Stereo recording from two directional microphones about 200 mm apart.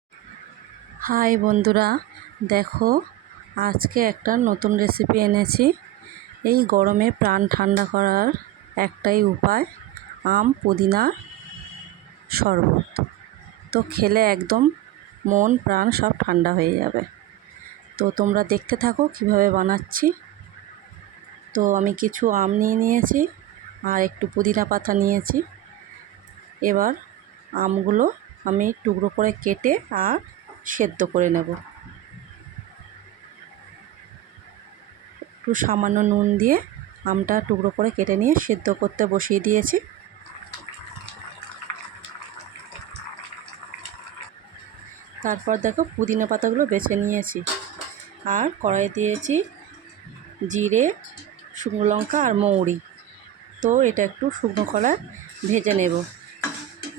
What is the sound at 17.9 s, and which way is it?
A woman's voice, 45° right (ahead or behind).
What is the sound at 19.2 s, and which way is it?
Speech, 45° right (ahead or behind).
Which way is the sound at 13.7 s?
50° right (ahead or behind).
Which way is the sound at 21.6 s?
40° right (ahead or behind).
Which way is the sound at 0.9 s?
45° right (ahead or behind).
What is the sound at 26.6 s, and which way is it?
Speech, 45° right (ahead or behind).